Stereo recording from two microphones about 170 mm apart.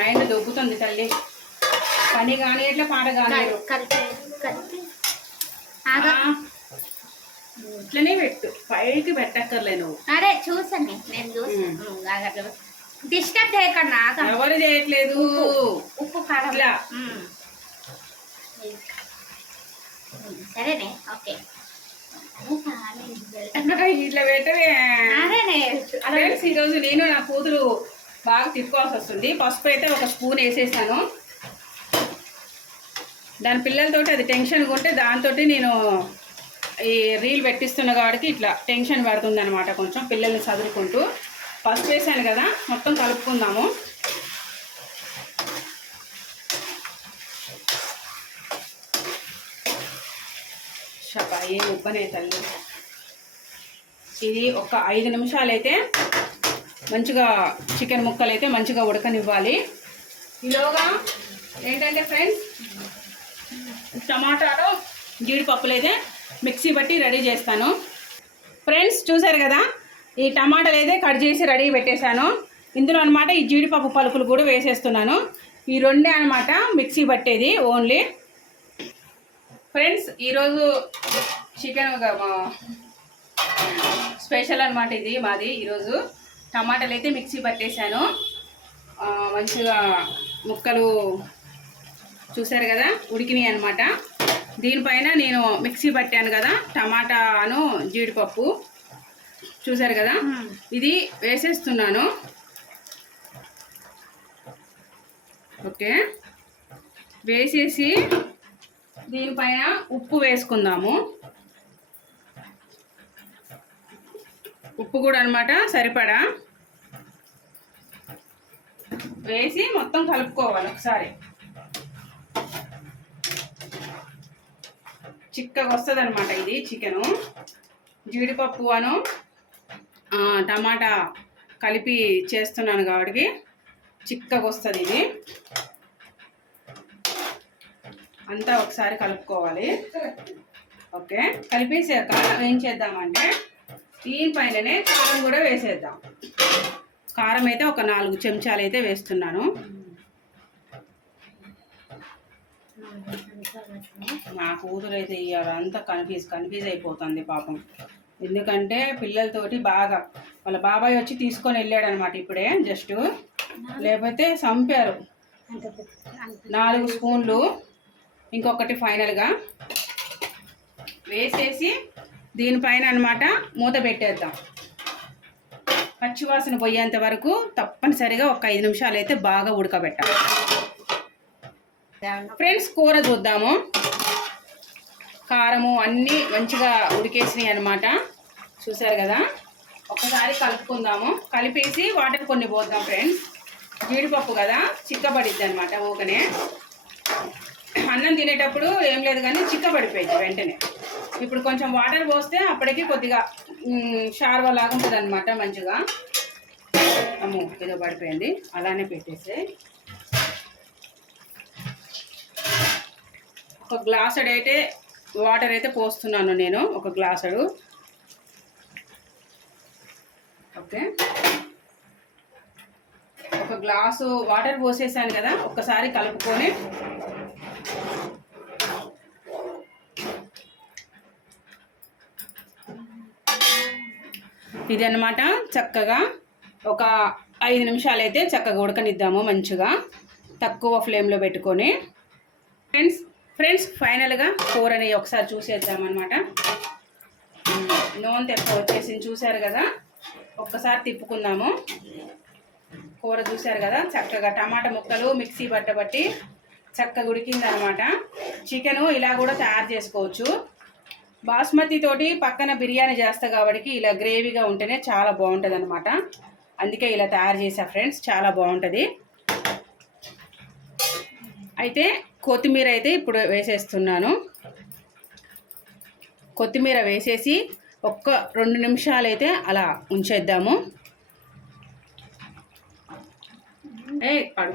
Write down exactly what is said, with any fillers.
ఆయన దొబ్బుతుంది తల్లి పని కానీ ఎట్లా పాట కానీ ఇట్లనే పెట్టు పైకి పెట్టక్కర్లే నువ్వు అరే చూసాను నేను చూసాను డిస్టర్బ్ చేయకన్నా ఎవరు చేయట్లేదు ఉప్పు కారం సరేనే ఓకే ఇట్లా పెట్టవే ఈరోజు నేను నా కూతురు బాగా తిప్పుకోవాల్సి వస్తుంది పసుపు అయితే ఒక స్పూన్ వేసేసాను దాని పిల్లలతోటి అది టెన్షన్గా ఉంటే దాంతో నేను ఈ రీల్ పెట్టిస్తున్న కాబట్టి ఇట్లా టెన్షన్ పడుతుంది అనమాట కొంచెం పిల్లల్ని చదువుకుంటూ పసుపు వేసాను కదా మొత్తం కలుపుకుందాము షపా ఏ ఉబ్బనే తల్లి ఇది ఒక ఐదు నిమిషాలు అయితే మంచిగా చికెన్ ముక్కలు అయితే మంచిగా ఉడకనివ్వాలి ఈలోగా ఏంటంటే ఫ్రెండ్స్ టమాటాలు జీడిపప్పులు అయితే మిక్సీ బట్టి రెడీ చేస్తాను ఫ్రెండ్స్ చూసారు కదా ఈ టమాటాలు అయితే కట్ చేసి రెడీ పెట్టేశాను ఇందులో అనమాట ఈ జీడిపప్పు పలుకులు కూడా వేసేస్తున్నాను ఈ రెండే అనమాట మిక్సీ పట్టేది ఓన్లీ ఫ్రెండ్స్ ఈరోజు చికెన్ స్పెషల్ అనమాట ఇది మాది ఈరోజు టమాటాలు అయితే మిక్సీ పట్టేశాను మంచిగా ముక్కలు చూసారు కదా ఉడికినాయి అనమాట దీనిపైన నేను మిక్సీ పట్టాను కదా టమాటాను జీడిపప్పు చూసారు కదా ఇది వేసేస్తున్నాను ఓకే వేసేసి దీనిపైన ఉప్పు వేసుకుందాము ఉప్పు కూడా అనమాట సరిపడా వేసి మొత్తం కలుపుకోవాలి ఒకసారి చిక్కగా వస్తుంది అనమాట ఇది చికెను జీడిపప్పు అను టమాటా కలిపి చేస్తున్నాను కాబట్టి చిక్కగా వస్తుంది ఇది అంతా ఒకసారి కలుపుకోవాలి ఓకే కలిపేసాక ఏం చేద్దామంటే దీనిపైననే కారం కూడా వేసేద్దాం కారం అయితే ఒక నాలుగు చెంచాలు అయితే వేస్తున్నాను నా కూతురు అయితే ఇవాళంతా కన్ఫ్యూజ్ కన్ఫ్యూజ్ అయిపోతుంది పాపం ఎందుకంటే పిల్లలతోటి బాగా వాళ్ళ బాబాయ్ వచ్చి తీసుకొని వెళ్ళాడు అనమాట ఇప్పుడే జస్ట్ లేకపోతే చంపారు నాలుగు స్పూన్లు ఇంకొకటి ఫైనల్గా వేసేసి దీనిపైన అనమాట మూత పెట్టేద్దాం పచ్చివాసన పోయేంత వరకు తప్పనిసరిగా ఒక ఐదు నిమిషాలు అయితే బాగా ఉడకబెట్టాలి ఫ్రెండ్స్ కూర చూద్దాము కారము అన్నీ మంచిగా ఉడికేసినాయి అనమాట చూసారు కదా ఒకసారి కలుపుకుందాము కలిపేసి వాటర్ కొన్ని పోద్దాం ఫ్రెండ్స్ జీడిపప్పు కదా చిక్కబడిద్ది అనమాట ఊకనే అన్నం తినేటప్పుడు ఏం లేదు కానీ చిక్కబడిపోయింది వెంటనే ఇప్పుడు కొంచెం వాటర్ పోస్తే అప్పటికి కొద్దిగా షార్వా లాగా ఉంటుంది అనమాట మంచిగా అమ్మో ఏదో పడిపోయింది అలానే పెట్టేసి ఒక గ్లాసుడు అయితే వాటర్ అయితే పోస్తున్నాను నేను ఒక గ్లాసుడు ఓకే ఒక గ్లాసు వాటర్ పోసేసాను కదా ఒక్కసారి కలుపుకొని ఇది అన్నమాట చక్కగా ఒక ఐదు నిమిషాలు అయితే చక్కగా ఉడకనిద్దాము మంచిగా తక్కువ ఫ్లేమ్లో పెట్టుకొని ఫ్రెండ్స్ ఫ్రెండ్స్ ఫైనల్గా కూరని ఒకసారి చూసేద్దామన్నమాట నూనె తెప్ప వచ్చేసి చూసారు కదా ఒక్కసారి తిప్పుకుందాము కూర చూసారు కదా చక్కగా టమాటా ముక్కలు మిక్సీ పట్టబట్టి చక్కగా ఉడికిందనమాట చికెను ఇలా కూడా తయారు చేసుకోవచ్చు బాస్మతి తోటి పక్కన బిర్యానీ చేస్తా కాబట్టి ఇలా గ్రేవీగా ఉంటేనే చాలా బాగుంటుంది అనమాట అందుకే ఇలా తయారు చేసా ఫ్రెండ్స్ చాలా బాగుంటుంది అయితే కొత్తిమీర అయితే ఇప్పుడు వేసేస్తున్నాను కొత్తిమీర వేసేసి ఒక్క రెండు నిమిషాలు అయితే అలా ఉంచేద్దాము ఏ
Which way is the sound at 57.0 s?
45° left (ahead or behind).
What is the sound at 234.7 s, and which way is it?
Speech, 55° left (ahead or behind).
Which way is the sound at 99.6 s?
55° left (ahead or behind).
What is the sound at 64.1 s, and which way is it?
Speech, 55° left (ahead or behind).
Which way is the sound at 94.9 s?
60° left (ahead or behind).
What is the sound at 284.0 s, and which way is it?
A woman's voice, 30° left (ahead or behind).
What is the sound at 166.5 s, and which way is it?
Speech, 60° left (ahead or behind).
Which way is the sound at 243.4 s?
50° left (ahead or behind).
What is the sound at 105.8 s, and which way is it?
Speech, 60° left (ahead or behind).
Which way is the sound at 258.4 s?
45° left (ahead or behind).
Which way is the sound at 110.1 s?
75° left (ahead or behind).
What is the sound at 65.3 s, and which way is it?
Speech, 35° left (ahead or behind).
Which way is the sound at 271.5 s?
45° left (ahead or behind).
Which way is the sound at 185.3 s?
45° left (ahead or behind).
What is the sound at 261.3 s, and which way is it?
Speech, 50° left (ahead or behind).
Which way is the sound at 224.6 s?
55° left (ahead or behind).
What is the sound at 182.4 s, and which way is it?
Speech, 45° left (ahead or behind).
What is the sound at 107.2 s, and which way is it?
Speech, 70° left (ahead or behind).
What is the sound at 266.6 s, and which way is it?
Speech, 50° left (ahead or behind).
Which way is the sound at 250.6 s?
50° left (ahead or behind).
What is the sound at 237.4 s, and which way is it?
A woman's voice, 35° left (ahead or behind).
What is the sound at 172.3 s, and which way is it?
Speech, 65° left (ahead or behind).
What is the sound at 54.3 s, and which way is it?
A woman's voice, 45° left (ahead or behind).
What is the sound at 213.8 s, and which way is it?
A woman's voice, 55° left (ahead or behind).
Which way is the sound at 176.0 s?
60° left (ahead or behind).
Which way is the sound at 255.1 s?
50° left (ahead or behind).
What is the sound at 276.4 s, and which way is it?
Speech, 45° left (ahead or behind).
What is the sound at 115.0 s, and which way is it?
Speech, 65° left (ahead or behind).